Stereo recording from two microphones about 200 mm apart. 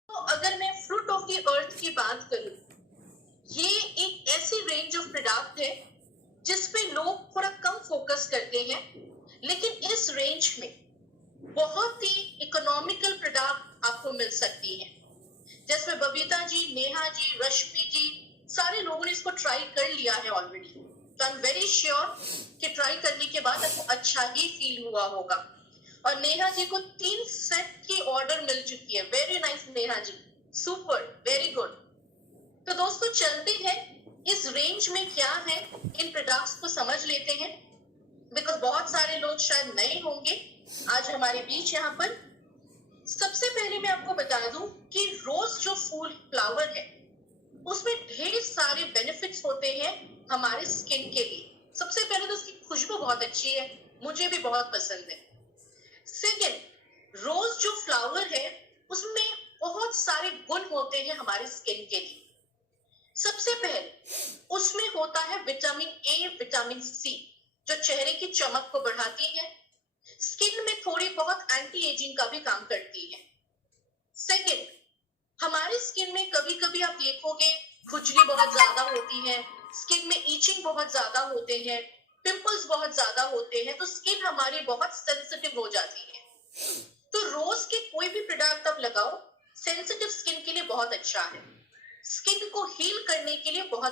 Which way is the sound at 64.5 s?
5° left (ahead or behind).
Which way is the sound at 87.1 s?
5° left (ahead or behind).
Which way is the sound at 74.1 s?
5° left (ahead or behind).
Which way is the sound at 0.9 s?
5° left (ahead or behind).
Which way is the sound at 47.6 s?
5° left (ahead or behind).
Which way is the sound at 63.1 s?
5° left (ahead or behind).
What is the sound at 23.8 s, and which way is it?
A woman's voice, 5° left (ahead or behind).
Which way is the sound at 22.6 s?
5° left (ahead or behind).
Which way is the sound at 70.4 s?
5° left (ahead or behind).